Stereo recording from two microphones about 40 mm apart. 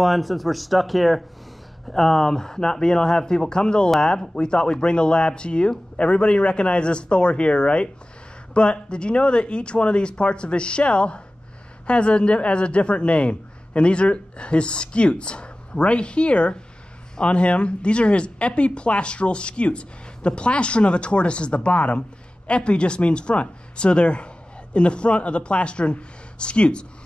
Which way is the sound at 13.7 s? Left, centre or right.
Left.